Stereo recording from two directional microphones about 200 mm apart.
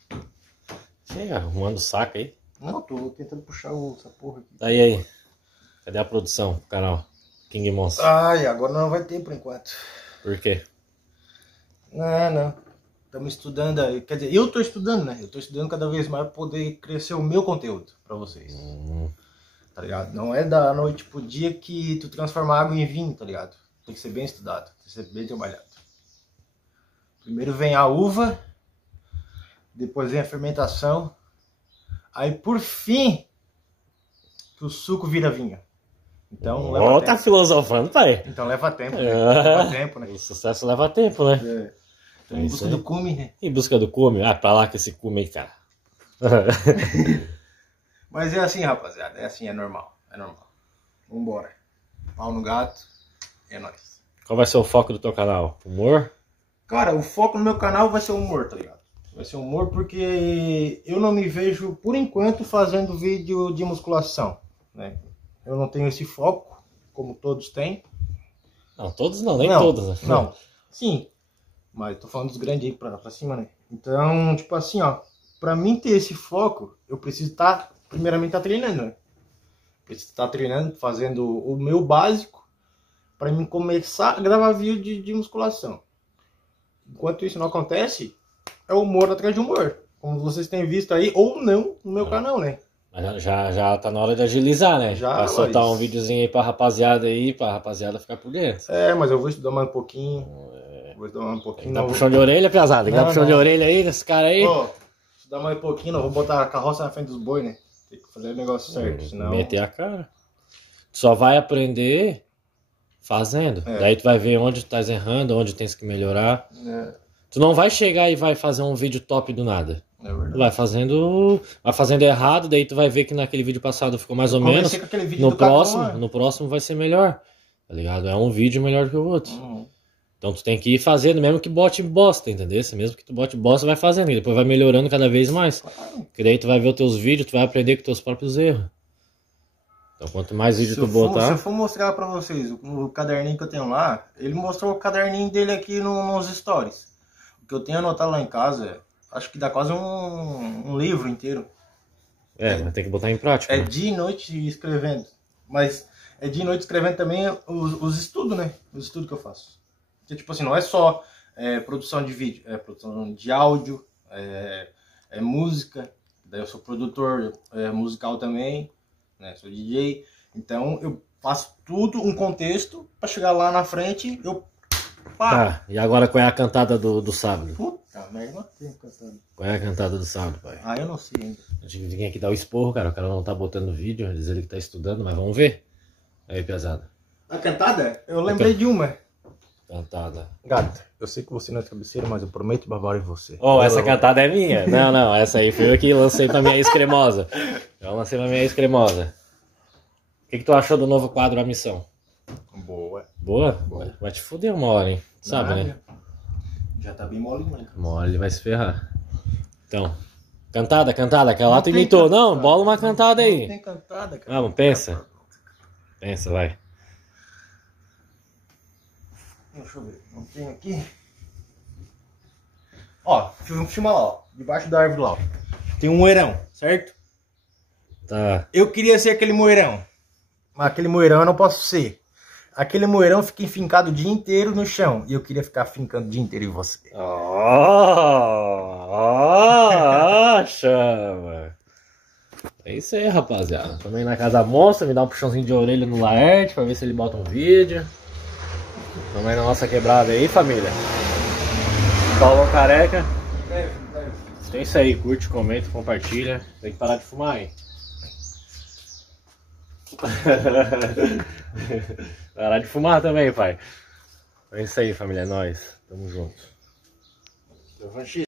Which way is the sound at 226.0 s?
35° left (ahead or behind).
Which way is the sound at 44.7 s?
25° right (ahead or behind).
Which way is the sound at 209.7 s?
45° right (ahead or behind).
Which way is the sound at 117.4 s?
25° right (ahead or behind).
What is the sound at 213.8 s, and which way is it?
Speech, centre (ahead or behind).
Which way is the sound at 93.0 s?
25° right (ahead or behind).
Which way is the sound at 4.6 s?
15° right (ahead or behind).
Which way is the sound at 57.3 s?
10° left (ahead or behind).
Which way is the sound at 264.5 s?
10° right (ahead or behind).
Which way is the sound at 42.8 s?
Centre (ahead or behind).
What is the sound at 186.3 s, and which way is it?
Speech, centre (ahead or behind).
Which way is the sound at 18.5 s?
25° right (ahead or behind).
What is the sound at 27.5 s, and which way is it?
Speech, 5° right (ahead or behind).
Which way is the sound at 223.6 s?
5° right (ahead or behind).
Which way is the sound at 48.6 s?
Centre (ahead or behind).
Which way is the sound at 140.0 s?
25° right (ahead or behind).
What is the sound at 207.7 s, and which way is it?
Speech, centre (ahead or behind).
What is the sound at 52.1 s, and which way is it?
Speech, 5° left (ahead or behind).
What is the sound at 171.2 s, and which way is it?
Speech, 10° left (ahead or behind).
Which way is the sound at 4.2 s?
5° right (ahead or behind).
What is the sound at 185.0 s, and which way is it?
Speech, 60° right (ahead or behind).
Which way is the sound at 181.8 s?
15° right (ahead or behind).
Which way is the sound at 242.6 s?
45° right (ahead or behind).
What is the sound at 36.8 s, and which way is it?
Speech, 20° right (ahead or behind).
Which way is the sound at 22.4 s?
Centre (ahead or behind).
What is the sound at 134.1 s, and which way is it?
A man's voice, 30° right (ahead or behind).